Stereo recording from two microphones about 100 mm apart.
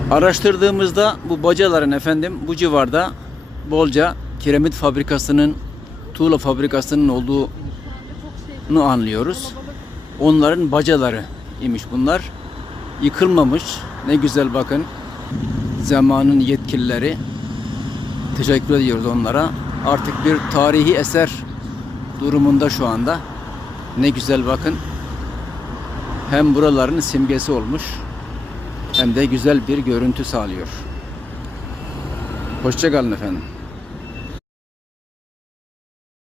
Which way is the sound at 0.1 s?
5° right (ahead or behind).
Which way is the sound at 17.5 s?
55° right (ahead or behind).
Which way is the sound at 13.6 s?
Centre (ahead or behind).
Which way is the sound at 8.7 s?
5° left (ahead or behind).